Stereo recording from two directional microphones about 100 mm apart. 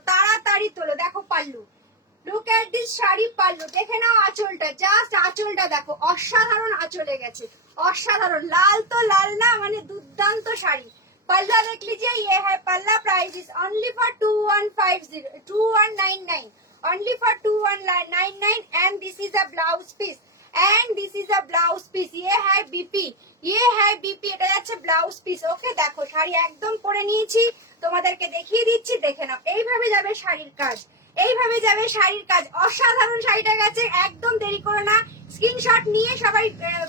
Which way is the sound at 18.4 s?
30° right (ahead or behind).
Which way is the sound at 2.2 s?
30° right (ahead or behind).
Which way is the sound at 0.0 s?
30° right (ahead or behind).